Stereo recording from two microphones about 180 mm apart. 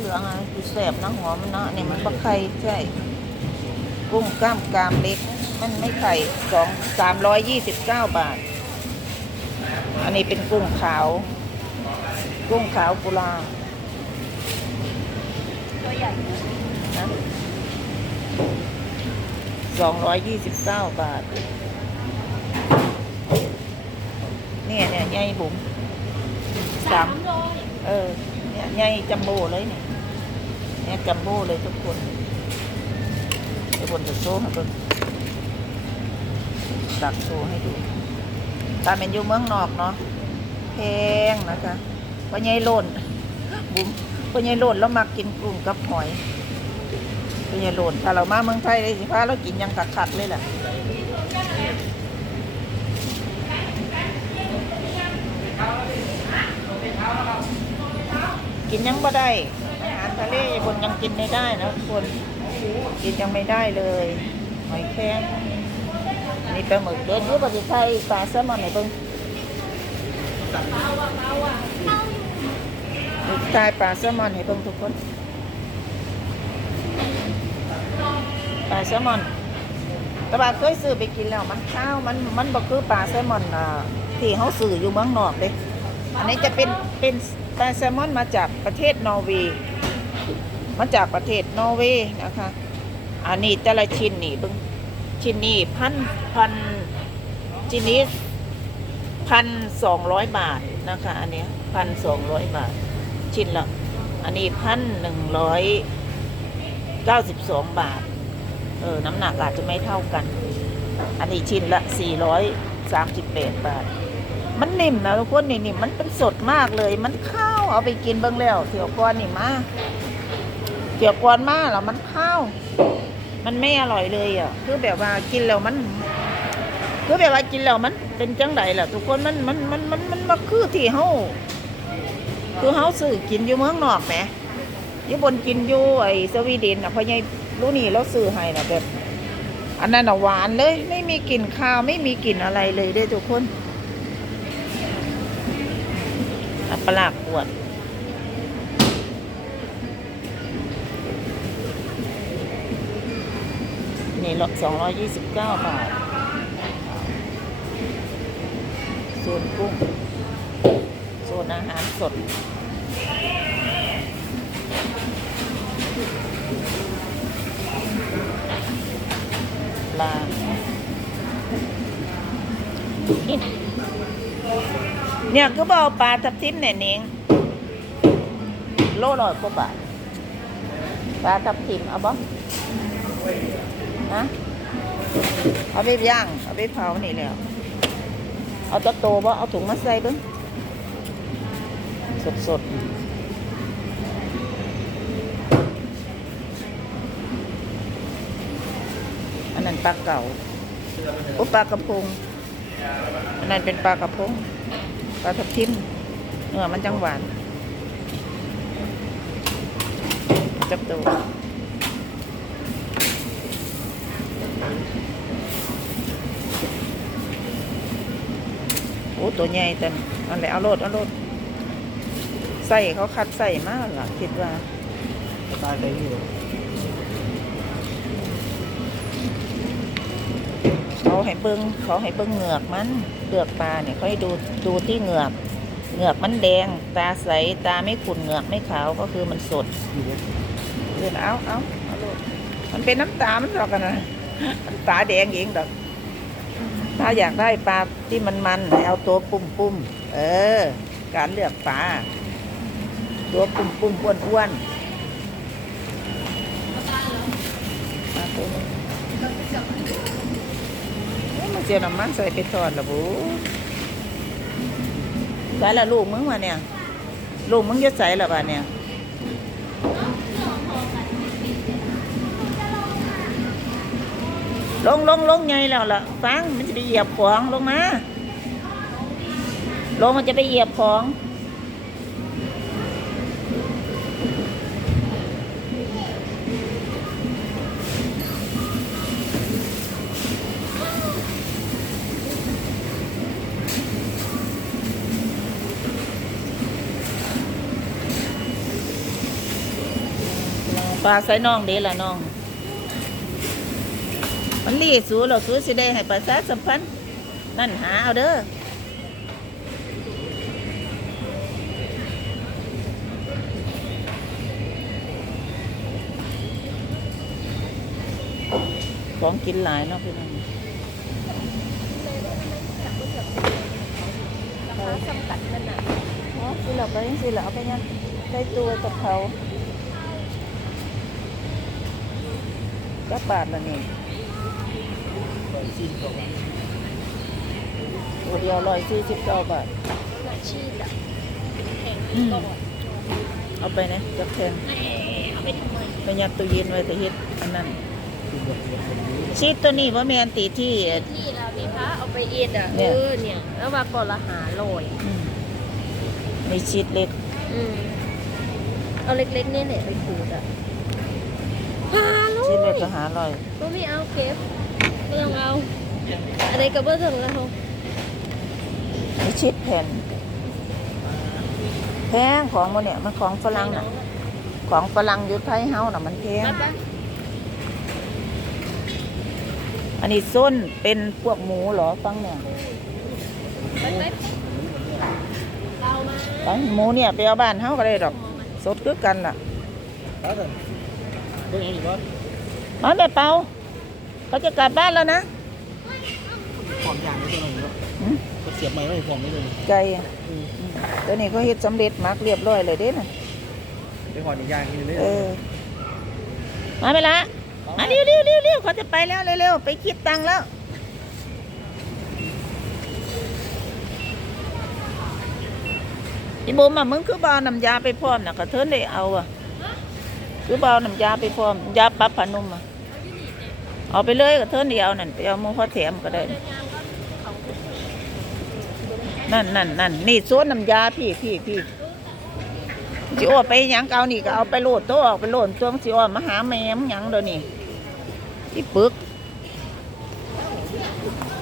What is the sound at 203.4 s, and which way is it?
Speech, 5° left (ahead or behind).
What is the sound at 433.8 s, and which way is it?
Speech, 5° right (ahead or behind).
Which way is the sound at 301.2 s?
Centre (ahead or behind).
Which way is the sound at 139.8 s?
5° right (ahead or behind).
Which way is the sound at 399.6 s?
20° left (ahead or behind).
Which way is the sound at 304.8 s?
35° left (ahead or behind).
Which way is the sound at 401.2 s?
20° left (ahead or behind).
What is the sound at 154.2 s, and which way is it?
A woman's voice, 5° left (ahead or behind).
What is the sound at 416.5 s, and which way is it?
Speech, 5° left (ahead or behind).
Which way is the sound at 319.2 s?
35° left (ahead or behind).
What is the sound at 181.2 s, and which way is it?
Speech, 15° right (ahead or behind).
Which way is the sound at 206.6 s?
5° left (ahead or behind).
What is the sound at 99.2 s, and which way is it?
Speech, 5° right (ahead or behind).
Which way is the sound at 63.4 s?
5° left (ahead or behind).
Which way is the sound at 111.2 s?
Centre (ahead or behind).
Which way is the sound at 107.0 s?
5° right (ahead or behind).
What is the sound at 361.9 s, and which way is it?
Speech, 25° right (ahead or behind).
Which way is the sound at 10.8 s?
5° left (ahead or behind).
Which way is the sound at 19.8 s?
10° left (ahead or behind).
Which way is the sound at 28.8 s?
5° left (ahead or behind).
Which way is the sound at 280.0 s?
10° left (ahead or behind).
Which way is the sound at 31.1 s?
5° left (ahead or behind).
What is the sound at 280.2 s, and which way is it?
A woman's voice, 10° right (ahead or behind).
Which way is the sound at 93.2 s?
Centre (ahead or behind).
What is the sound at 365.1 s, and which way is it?
Speech, 30° right (ahead or behind).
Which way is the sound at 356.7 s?
30° left (ahead or behind).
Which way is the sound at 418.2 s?
5° left (ahead or behind).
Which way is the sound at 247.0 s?
5° left (ahead or behind).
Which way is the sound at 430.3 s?
10° right (ahead or behind).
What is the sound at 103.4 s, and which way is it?
Speech, centre (ahead or behind).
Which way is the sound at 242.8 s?
10° left (ahead or behind).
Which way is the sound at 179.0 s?
10° right (ahead or behind).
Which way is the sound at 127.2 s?
Centre (ahead or behind).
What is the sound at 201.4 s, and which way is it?
Speech, 20° left (ahead or behind).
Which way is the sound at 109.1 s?
Centre (ahead or behind).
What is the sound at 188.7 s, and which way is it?
Speech, 10° right (ahead or behind).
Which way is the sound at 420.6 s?
Centre (ahead or behind).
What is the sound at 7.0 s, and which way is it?
Speech, 5° left (ahead or behind).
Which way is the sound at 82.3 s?
10° left (ahead or behind).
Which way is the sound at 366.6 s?
25° right (ahead or behind).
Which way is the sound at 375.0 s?
5° right (ahead or behind).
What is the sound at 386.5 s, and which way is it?
Speech, 25° right (ahead or behind).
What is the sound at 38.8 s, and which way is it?
Speech, centre (ahead or behind).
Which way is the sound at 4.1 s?
Centre (ahead or behind).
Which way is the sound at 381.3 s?
15° right (ahead or behind).